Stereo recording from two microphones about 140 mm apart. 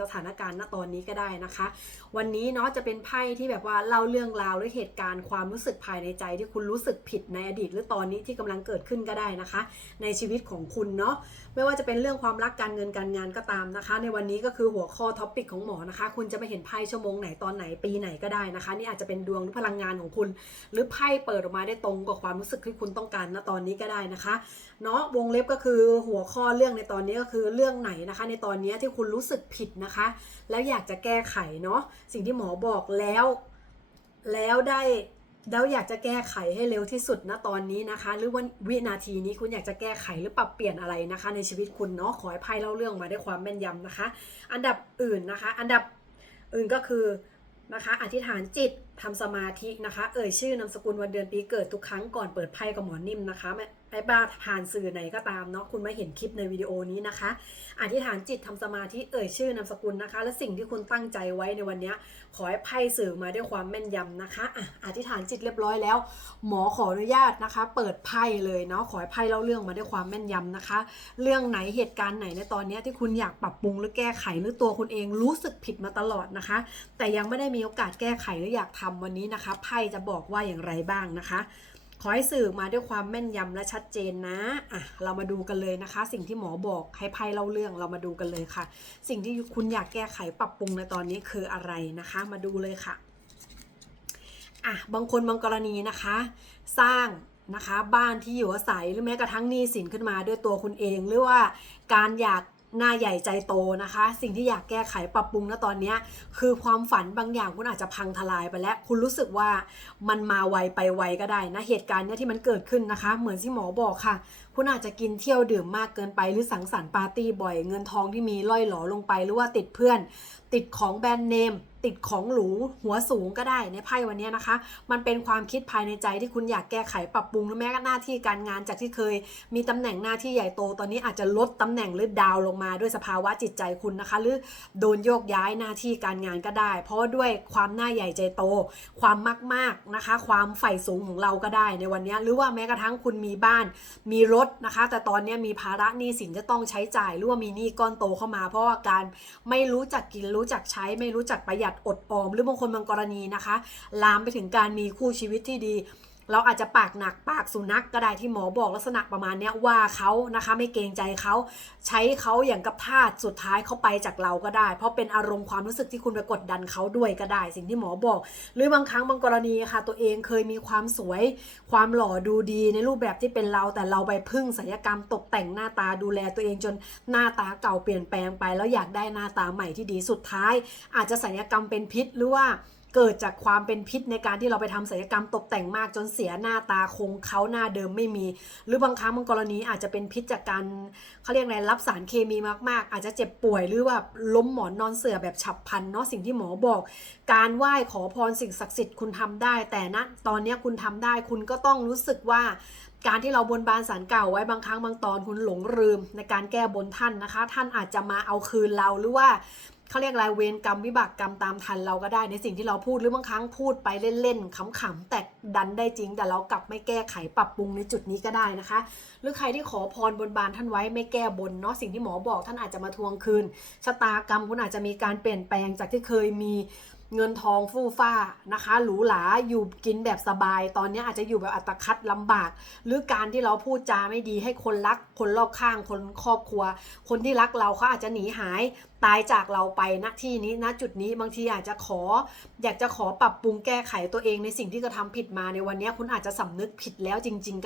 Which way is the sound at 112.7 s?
5° left (ahead or behind).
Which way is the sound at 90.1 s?
Centre (ahead or behind).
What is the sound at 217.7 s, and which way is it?
Speech, 20° left (ahead or behind).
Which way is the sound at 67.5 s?
5° left (ahead or behind).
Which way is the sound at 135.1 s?
Centre (ahead or behind).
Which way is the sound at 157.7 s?
5° left (ahead or behind).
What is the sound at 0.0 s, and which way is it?
A woman's voice, 10° left (ahead or behind).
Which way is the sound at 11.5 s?
20° left (ahead or behind).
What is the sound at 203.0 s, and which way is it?
A woman's voice, 5° left (ahead or behind).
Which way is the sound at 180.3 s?
5° left (ahead or behind).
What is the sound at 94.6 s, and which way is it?
A woman's voice, centre (ahead or behind).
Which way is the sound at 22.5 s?
10° left (ahead or behind).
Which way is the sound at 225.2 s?
5° left (ahead or behind).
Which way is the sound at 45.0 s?
10° left (ahead or behind).